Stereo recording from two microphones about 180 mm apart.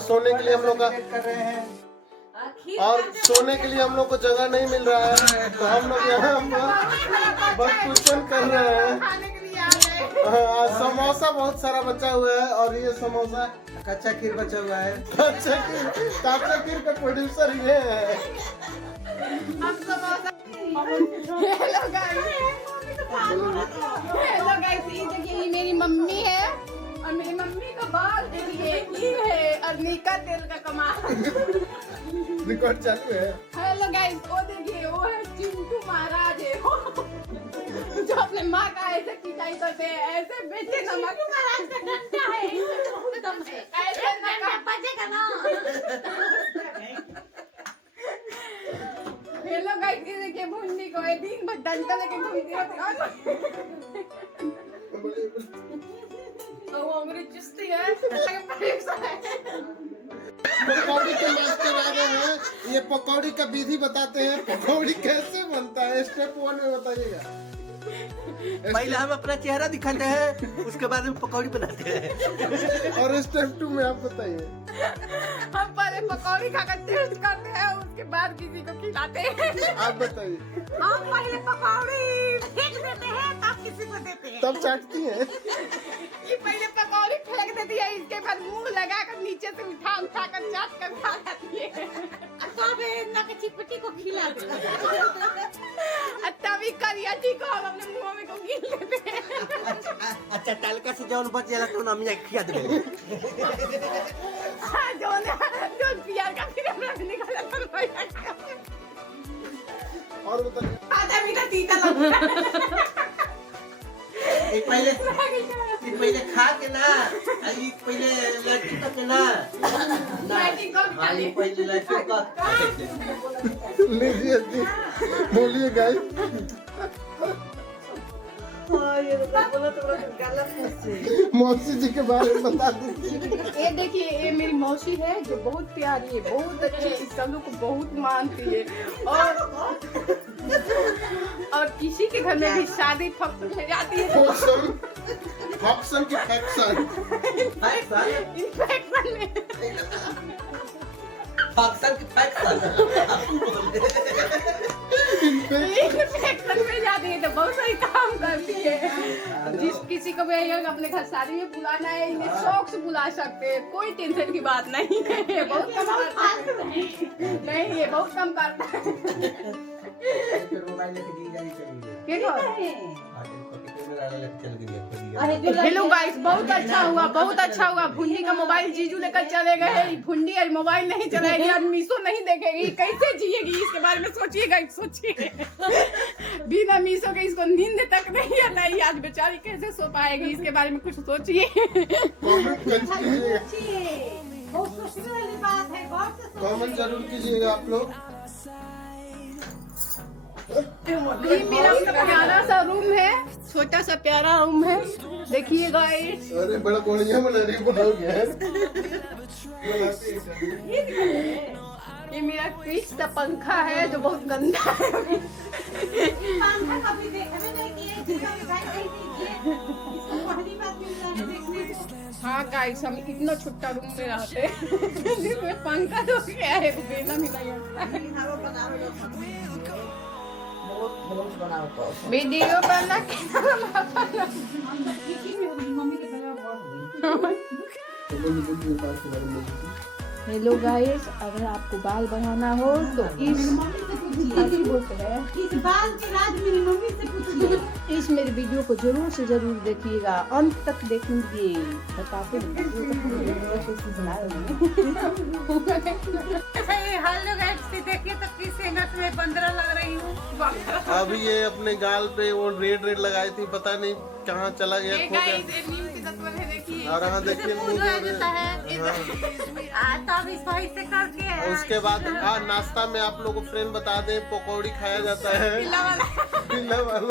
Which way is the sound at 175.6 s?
5° left (ahead or behind).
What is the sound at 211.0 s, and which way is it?
A woman's voice, centre (ahead or behind).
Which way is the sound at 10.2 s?
10° left (ahead or behind).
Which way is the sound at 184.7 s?
45° left (ahead or behind).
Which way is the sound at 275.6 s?
25° right (ahead or behind).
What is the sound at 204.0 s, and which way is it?
Music, 35° right (ahead or behind).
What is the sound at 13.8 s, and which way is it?
Speech, 20° left (ahead or behind).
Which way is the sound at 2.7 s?
5° left (ahead or behind).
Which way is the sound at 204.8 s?
Centre (ahead or behind).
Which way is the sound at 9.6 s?
Centre (ahead or behind).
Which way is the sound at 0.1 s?
5° left (ahead or behind).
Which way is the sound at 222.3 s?
Centre (ahead or behind).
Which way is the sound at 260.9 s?
15° left (ahead or behind).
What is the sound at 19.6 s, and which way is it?
Speech, centre (ahead or behind).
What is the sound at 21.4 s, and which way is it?
Speech, 20° left (ahead or behind).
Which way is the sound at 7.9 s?
Centre (ahead or behind).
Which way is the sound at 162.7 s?
Centre (ahead or behind).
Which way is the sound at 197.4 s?
20° right (ahead or behind).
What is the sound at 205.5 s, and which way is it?
Speech, 15° left (ahead or behind).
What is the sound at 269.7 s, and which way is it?
Speech, 10° right (ahead or behind).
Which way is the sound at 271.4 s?
10° left (ahead or behind).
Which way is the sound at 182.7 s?
20° left (ahead or behind).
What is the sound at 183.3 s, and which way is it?
Speech, 45° left (ahead or behind).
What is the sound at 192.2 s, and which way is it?
Speech, 20° left (ahead or behind).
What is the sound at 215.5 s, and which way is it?
Chuckle, centre (ahead or behind).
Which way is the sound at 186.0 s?
40° left (ahead or behind).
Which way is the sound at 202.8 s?
45° right (ahead or behind).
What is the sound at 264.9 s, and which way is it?
Music, 30° right (ahead or behind).